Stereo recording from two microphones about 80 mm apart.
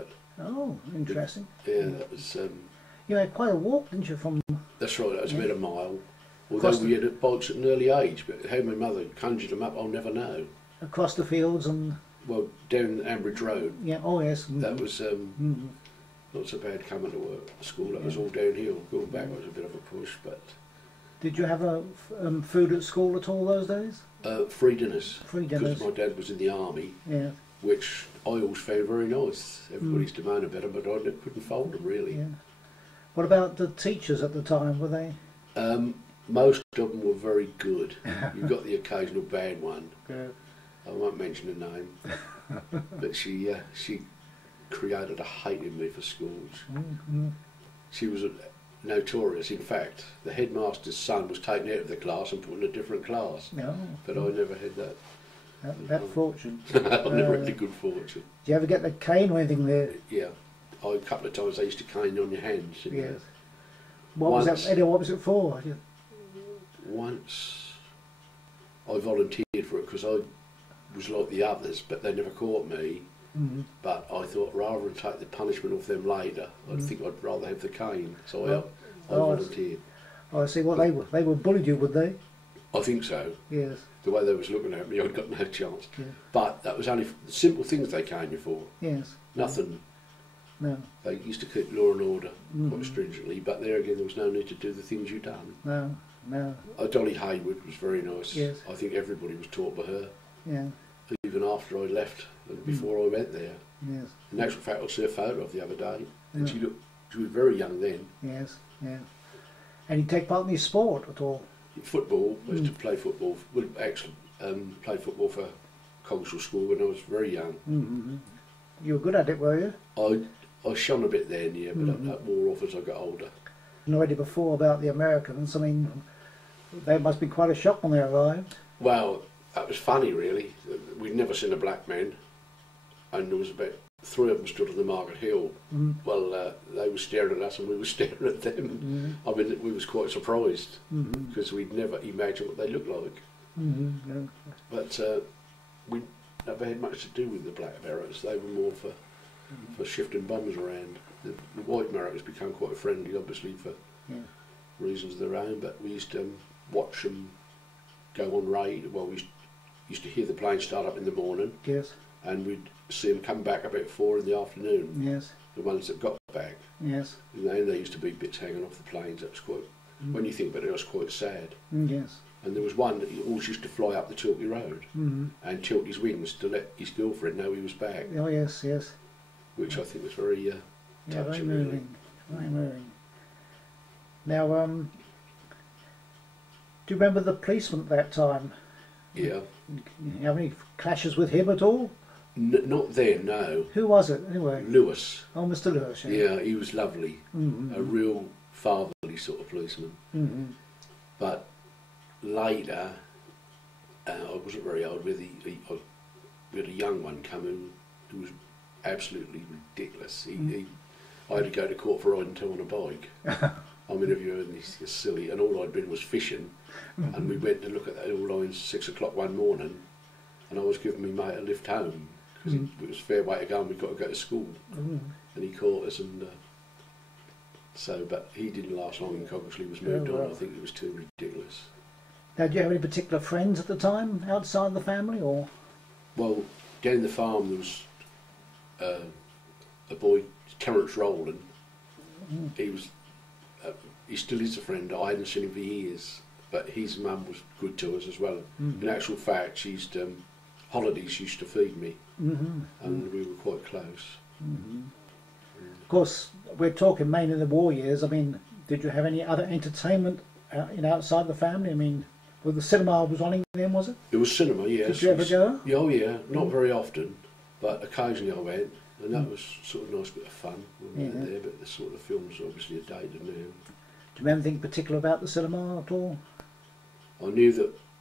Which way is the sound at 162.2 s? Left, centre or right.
Centre.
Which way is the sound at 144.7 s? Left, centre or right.
Centre.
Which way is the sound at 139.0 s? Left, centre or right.
Centre.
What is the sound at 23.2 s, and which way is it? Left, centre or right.
Speech, centre.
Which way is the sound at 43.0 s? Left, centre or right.
Centre.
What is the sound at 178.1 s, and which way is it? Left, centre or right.
Speech, centre.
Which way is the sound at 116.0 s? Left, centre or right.
Centre.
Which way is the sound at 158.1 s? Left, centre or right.
Centre.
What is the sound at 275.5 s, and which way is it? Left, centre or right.
Speech, left.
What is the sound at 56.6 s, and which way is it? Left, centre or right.
Speech, centre.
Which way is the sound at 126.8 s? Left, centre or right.
Centre.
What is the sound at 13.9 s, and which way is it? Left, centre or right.
Speech, centre.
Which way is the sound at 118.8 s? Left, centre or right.
Centre.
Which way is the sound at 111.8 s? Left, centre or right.
Centre.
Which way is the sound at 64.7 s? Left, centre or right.
Centre.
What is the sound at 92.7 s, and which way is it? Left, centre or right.
Speech, centre.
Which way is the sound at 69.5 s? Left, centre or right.
Centre.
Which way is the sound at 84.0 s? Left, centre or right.
Centre.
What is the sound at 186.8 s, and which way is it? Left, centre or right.
A man's voice, centre.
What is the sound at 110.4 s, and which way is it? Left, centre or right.
Speech, left.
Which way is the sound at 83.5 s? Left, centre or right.
Centre.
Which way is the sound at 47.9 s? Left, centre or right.
Centre.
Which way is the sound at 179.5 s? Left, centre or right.
Centre.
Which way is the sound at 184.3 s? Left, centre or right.
Centre.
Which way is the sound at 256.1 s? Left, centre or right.
Centre.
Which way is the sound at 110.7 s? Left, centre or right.
Centre.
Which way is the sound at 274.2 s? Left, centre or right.
Centre.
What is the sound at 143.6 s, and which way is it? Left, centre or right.
Speech, left.